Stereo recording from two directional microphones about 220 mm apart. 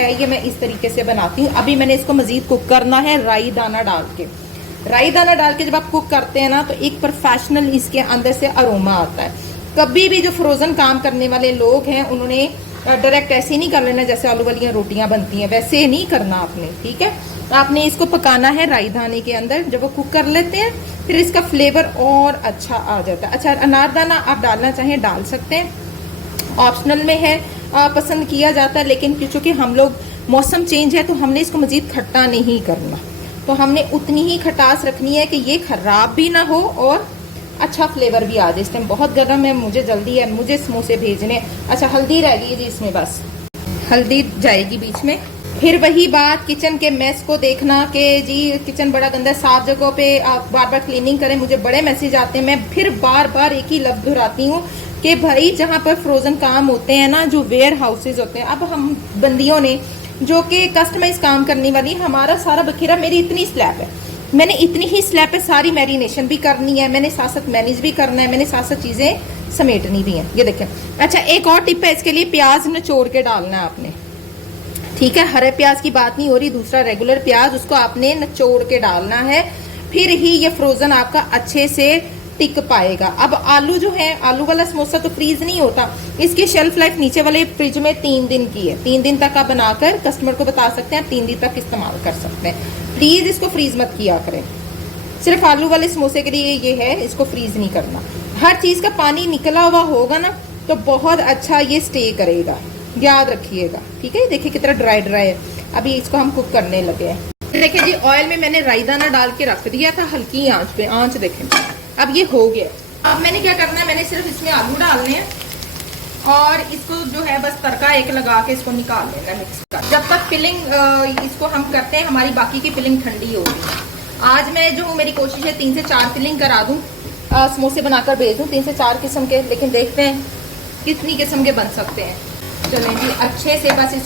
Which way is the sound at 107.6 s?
40° right (ahead or behind).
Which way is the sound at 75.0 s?
40° left (ahead or behind).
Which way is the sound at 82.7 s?
40° left (ahead or behind).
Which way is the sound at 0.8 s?
35° left (ahead or behind).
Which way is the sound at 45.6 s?
35° left (ahead or behind).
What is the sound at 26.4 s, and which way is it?
A woman's voice, 35° left (ahead or behind).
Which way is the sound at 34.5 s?
40° left (ahead or behind).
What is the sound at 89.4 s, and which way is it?
A woman's voice, 30° left (ahead or behind).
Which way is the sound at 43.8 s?
45° left (ahead or behind).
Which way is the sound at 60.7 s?
35° left (ahead or behind).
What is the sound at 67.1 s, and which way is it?
A woman's voice, 35° left (ahead or behind).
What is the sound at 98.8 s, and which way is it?
A woman's voice, 30° left (ahead or behind).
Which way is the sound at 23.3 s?
40° left (ahead or behind).